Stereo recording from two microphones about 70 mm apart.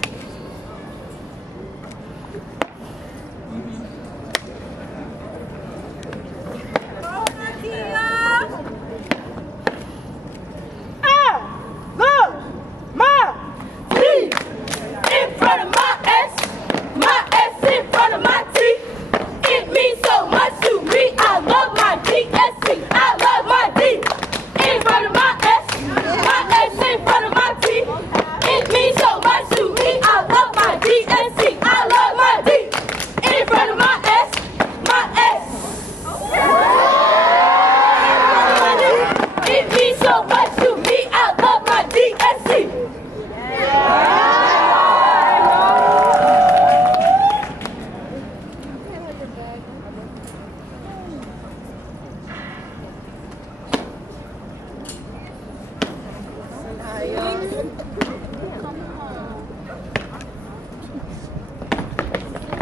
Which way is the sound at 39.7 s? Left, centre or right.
Centre.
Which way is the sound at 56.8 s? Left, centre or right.
Right.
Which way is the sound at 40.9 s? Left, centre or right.
Centre.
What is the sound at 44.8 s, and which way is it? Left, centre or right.
Crowd, right.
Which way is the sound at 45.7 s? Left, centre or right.
Right.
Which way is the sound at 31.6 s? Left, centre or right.
Centre.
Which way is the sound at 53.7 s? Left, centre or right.
Centre.